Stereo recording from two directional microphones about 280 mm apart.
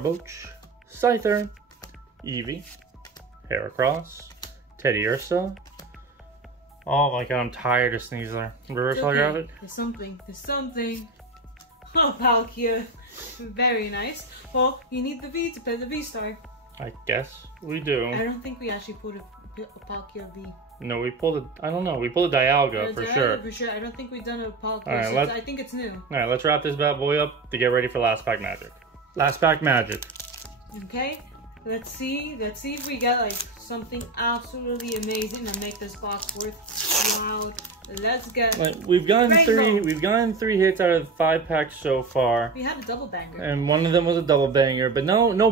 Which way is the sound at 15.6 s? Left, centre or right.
Left.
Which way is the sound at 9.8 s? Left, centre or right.
Left.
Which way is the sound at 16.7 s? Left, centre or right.
Centre.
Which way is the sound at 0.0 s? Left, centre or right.
Centre.